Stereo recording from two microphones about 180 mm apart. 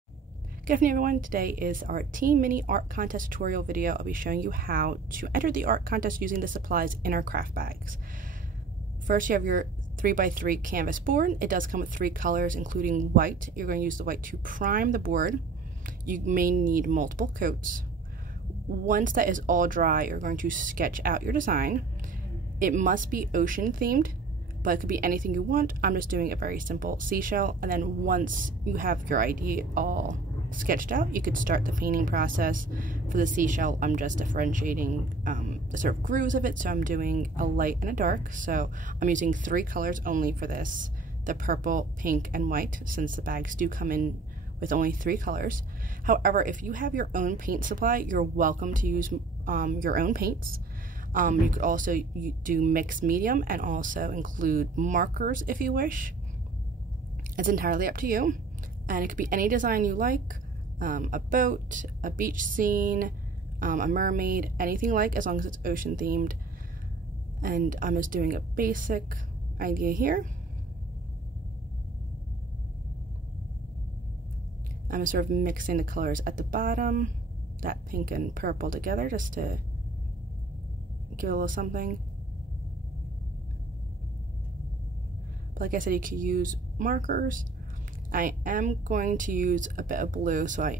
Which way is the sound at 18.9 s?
50° right (ahead or behind).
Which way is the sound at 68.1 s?
50° right (ahead or behind).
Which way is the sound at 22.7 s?
45° right (ahead or behind).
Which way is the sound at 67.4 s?
50° right (ahead or behind).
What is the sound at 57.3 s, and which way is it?
Speech, 50° right (ahead or behind).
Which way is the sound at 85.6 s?
50° right (ahead or behind).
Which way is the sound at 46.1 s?
50° right (ahead or behind).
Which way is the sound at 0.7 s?
50° right (ahead or behind).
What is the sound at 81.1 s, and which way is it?
Speech, 50° right (ahead or behind).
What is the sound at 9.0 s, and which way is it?
A woman's voice, 50° right (ahead or behind).